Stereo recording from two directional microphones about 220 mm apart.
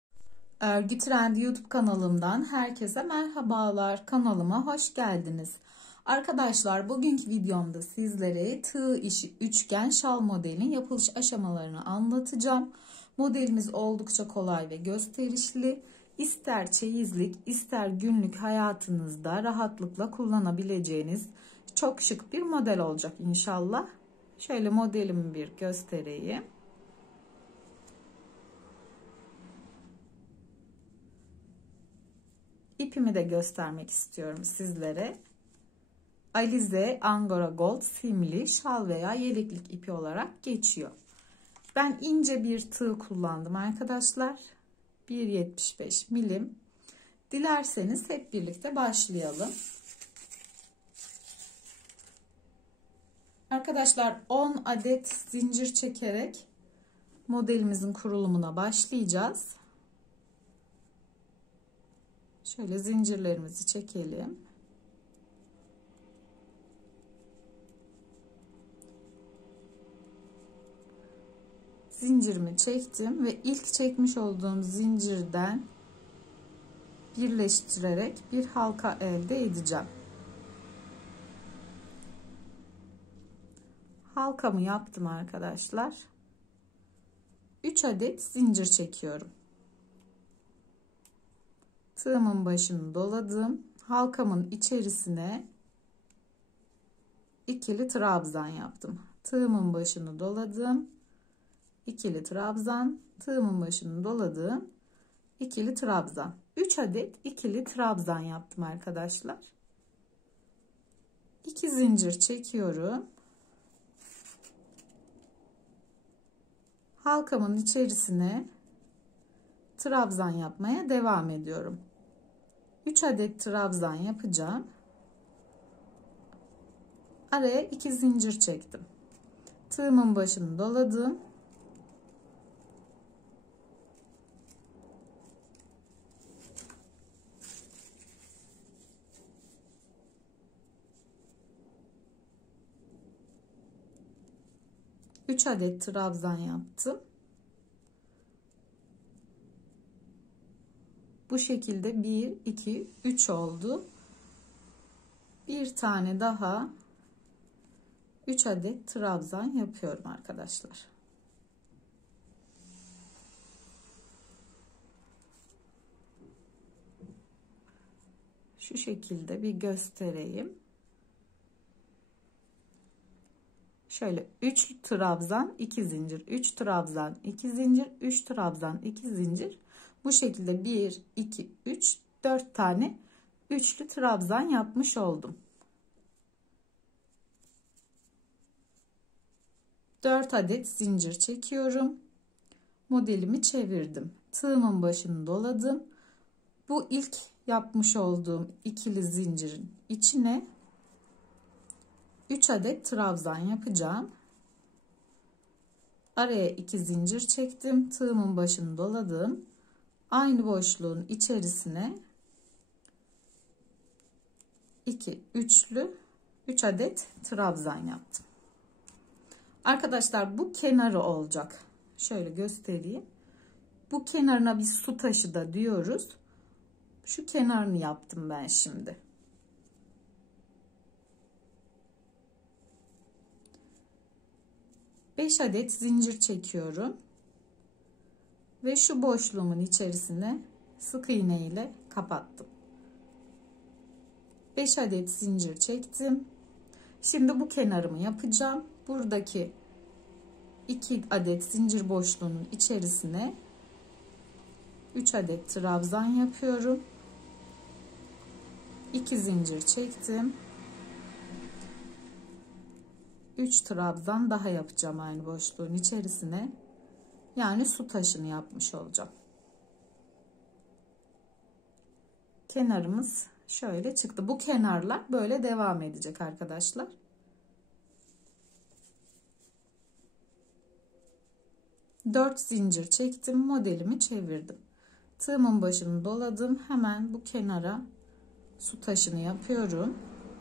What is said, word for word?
Örgü Trendi YouTube kanalımdan herkese merhabalar. Kanalıma hoş geldiniz. Arkadaşlar, bugünkü videomda sizlere tığ işi üçgen şal modelinin yapılış aşamalarını anlatacağım. Modelimiz oldukça kolay ve gösterişli. İster çeyizlik, ister günlük hayatınızda rahatlıkla kullanabileceğiniz çok şık bir model olacak inşallah. Şöyle modelimi bir göstereyim. İpimi de göstermek istiyorum sizlere. Alize Angora Gold simli şal veya yeleklik ipi olarak geçiyor. Ben ince bir tığ kullandım arkadaşlar. bir yetmiş beş milim. Dilerseniz hep birlikte başlayalım. Arkadaşlar, on adet zincir çekerek modelimizin kurulumuna başlayacağız. Şöyle zincirlerimizi çekelim. Zincirimi çektim ve ilk çekmiş olduğum zincirden birleştirerek bir halka elde edeceğim. Halkamı yaptım arkadaşlar. üç adet zincir çekiyorum. Tığımın başını doladım. Halkamın içerisine ikili trabzan yaptım. Tığımın başını doladım. İkili trabzan, tığımın başını doladım. İkili trabzan. üç adet ikili trabzan yaptım arkadaşlar. iki zincir çekiyorum. Halkamın içerisine trabzan yapmaya devam ediyorum. üç adet trabzan yapacağım. Araya iki zincir çektim. Tığımın başını doladım. üç adet trabzan yaptım. Bu şekilde bir, iki, üç oldu. Bir tane daha üç adet trabzan yapıyorum arkadaşlar. Şu şekilde bir göstereyim. Şöyle üç trabzan, iki zincir, üç trabzan, iki zincir, üç trabzan, iki zincir. Bu şekilde bir, iki, üç, dört tane üçlü trabzan yapmış oldum. dört adet zincir çekiyorum. Modelimi çevirdim. Tığımın başını doladım. Bu ilk yapmış olduğum ikili zincirin içine üç adet trabzan yapacağım. Araya iki zincir çektim. Tığımın başını doladım. Aynı boşluğun içerisine iki üçlü üç adet trabzan yaptım. Arkadaşlar, bu kenarı olacak. Şöyle göstereyim. Bu kenarına bir su taşı da diyoruz. Şu kenarını yaptım ben şimdi. beş adet zincir çekiyorum. Ve şu boşluğumun içerisine sık iğne ile kapattım. beş adet zincir çektim. Şimdi bu kenarımı yapacağım. Buradaki iki adet zincir boşluğunun içerisine üç adet trabzan yapıyorum. iki zincir çektim. üç trabzan daha yapacağım aynı boşluğun içerisine. Yani su taşını yapmış olacağım. Kenarımız şöyle çıktı. Bu kenarlar böyle devam edecek arkadaşlar. dört zincir çektim. Modelimi çevirdim. Tığımın başını doladım. Hemen bu kenara su taşını yapıyorum.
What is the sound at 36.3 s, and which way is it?
A woman's voice, 10° right (ahead or behind).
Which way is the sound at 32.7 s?
10° right (ahead or behind).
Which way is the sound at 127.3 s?
15° right (ahead or behind).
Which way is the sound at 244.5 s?
15° right (ahead or behind).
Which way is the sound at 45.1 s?
10° right (ahead or behind).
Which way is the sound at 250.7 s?
15° right (ahead or behind).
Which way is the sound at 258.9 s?
15° right (ahead or behind).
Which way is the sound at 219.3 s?
15° right (ahead or behind).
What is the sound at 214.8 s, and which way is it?
A woman's voice, 15° right (ahead or behind).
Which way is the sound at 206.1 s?
15° right (ahead or behind).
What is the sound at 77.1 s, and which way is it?
A woman's voice, 15° right (ahead or behind).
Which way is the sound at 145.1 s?
15° right (ahead or behind).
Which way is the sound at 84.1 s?
10° right (ahead or behind).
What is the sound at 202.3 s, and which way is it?
A woman's voice, 15° right (ahead or behind).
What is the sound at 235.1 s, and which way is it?
A woman's voice, 15° right (ahead or behind).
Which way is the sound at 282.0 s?
15° right (ahead or behind).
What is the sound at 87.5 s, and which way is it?
A woman's voice, 20° right (ahead or behind).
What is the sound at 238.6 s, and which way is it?
A woman's voice, 15° right (ahead or behind).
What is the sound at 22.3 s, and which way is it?
A woman's voice, 10° right (ahead or behind).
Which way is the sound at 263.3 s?
15° right (ahead or behind).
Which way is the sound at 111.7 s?
15° right (ahead or behind).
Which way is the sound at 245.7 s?
15° right (ahead or behind).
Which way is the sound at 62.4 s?
20° right (ahead or behind).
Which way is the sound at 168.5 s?
5° right (ahead or behind).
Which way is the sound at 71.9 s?
10° right (ahead or behind).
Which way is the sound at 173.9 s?
10° right (ahead or behind).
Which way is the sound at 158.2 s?
15° right (ahead or behind).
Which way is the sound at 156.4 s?
15° right (ahead or behind).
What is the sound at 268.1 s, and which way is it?
Speech, 15° right (ahead or behind).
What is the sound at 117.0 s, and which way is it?
A woman's voice, 15° right (ahead or behind).